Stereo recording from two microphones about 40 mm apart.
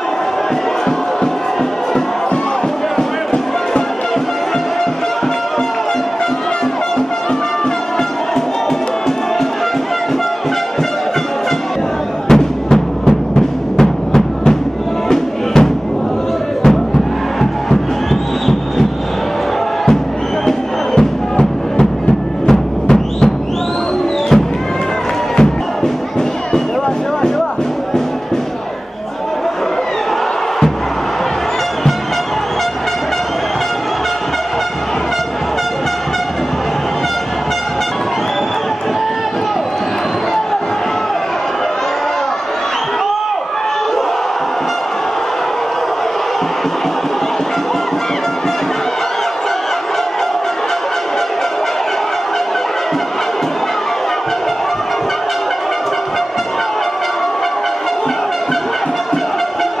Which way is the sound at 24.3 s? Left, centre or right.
Centre.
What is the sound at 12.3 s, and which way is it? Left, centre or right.
Music, centre.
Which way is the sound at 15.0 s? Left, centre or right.
Centre.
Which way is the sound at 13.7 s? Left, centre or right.
Centre.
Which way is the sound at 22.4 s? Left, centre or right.
Centre.